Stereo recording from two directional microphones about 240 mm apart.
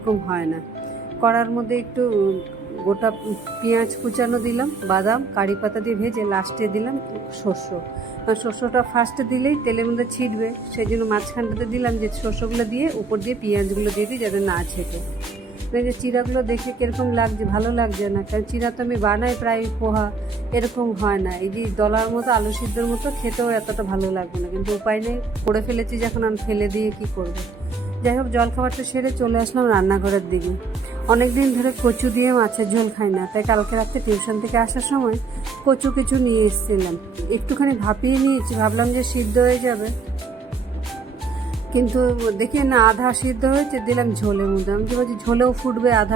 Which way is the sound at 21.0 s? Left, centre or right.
Centre.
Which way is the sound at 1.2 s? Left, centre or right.
Centre.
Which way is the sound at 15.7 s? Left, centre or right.
Centre.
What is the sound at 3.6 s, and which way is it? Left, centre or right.
Speech, centre.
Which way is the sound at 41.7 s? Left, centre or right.
Centre.